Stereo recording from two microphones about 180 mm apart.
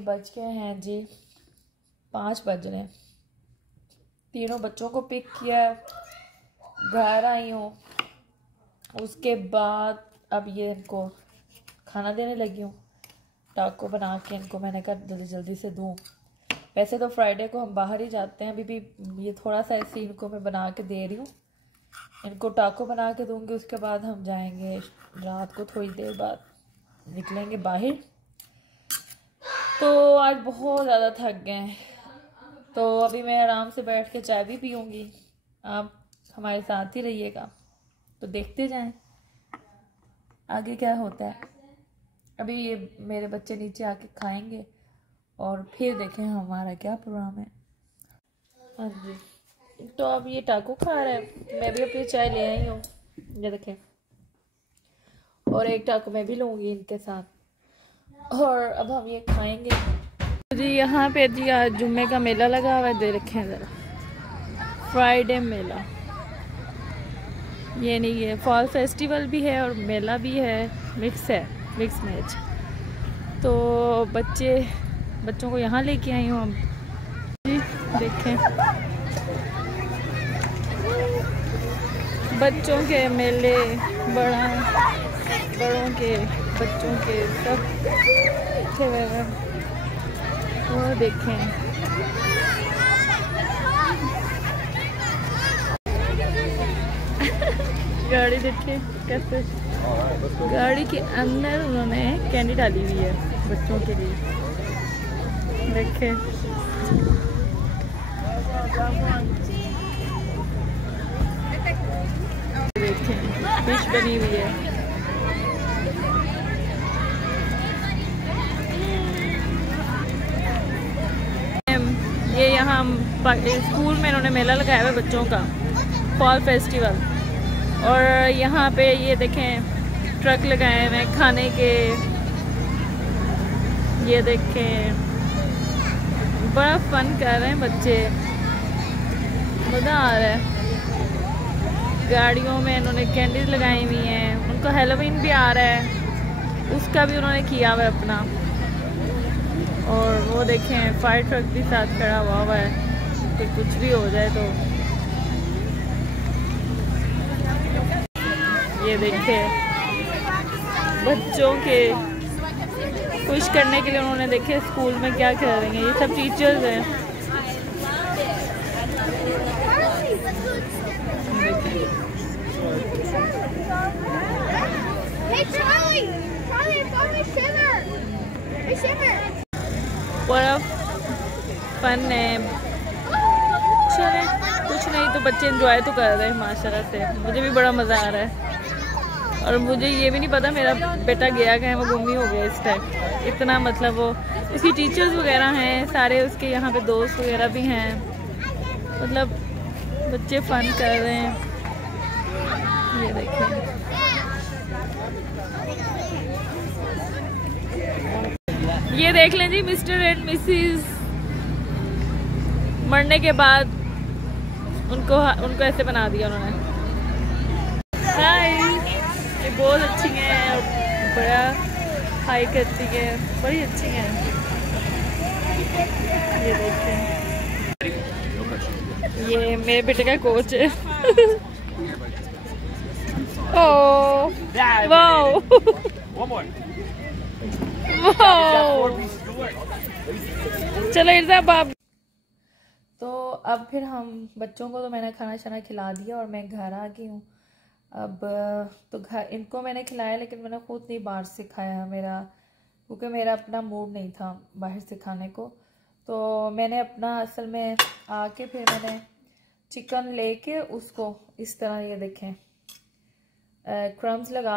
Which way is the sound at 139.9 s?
Centre (ahead or behind).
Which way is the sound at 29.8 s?
25° right (ahead or behind).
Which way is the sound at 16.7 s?
25° right (ahead or behind).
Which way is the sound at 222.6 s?
5° right (ahead or behind).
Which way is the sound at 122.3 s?
5° right (ahead or behind).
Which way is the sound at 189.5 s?
5° right (ahead or behind).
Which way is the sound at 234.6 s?
20° left (ahead or behind).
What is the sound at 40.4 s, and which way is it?
A woman's voice, 20° right (ahead or behind).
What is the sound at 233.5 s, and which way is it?
Speech, centre (ahead or behind).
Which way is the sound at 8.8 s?
25° right (ahead or behind).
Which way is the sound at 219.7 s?
5° right (ahead or behind).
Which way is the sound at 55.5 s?
20° right (ahead or behind).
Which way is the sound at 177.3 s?
25° right (ahead or behind).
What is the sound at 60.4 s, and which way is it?
A woman's voice, 5° left (ahead or behind).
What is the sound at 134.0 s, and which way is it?
Speech, 10° right (ahead or behind).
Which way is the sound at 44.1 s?
20° right (ahead or behind).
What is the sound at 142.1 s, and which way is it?
Speech, 10° right (ahead or behind).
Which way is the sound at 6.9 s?
25° right (ahead or behind).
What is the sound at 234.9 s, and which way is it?
Speech, 5° left (ahead or behind).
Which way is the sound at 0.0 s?
20° right (ahead or behind).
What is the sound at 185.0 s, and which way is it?
Speech, centre (ahead or behind).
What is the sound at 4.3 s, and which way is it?
A woman's voice, 25° right (ahead or behind).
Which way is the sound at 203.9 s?
20° left (ahead or behind).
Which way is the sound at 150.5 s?
15° right (ahead or behind).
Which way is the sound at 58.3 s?
20° right (ahead or behind).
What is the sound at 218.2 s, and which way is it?
Speech, 10° right (ahead or behind).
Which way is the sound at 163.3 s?
5° right (ahead or behind).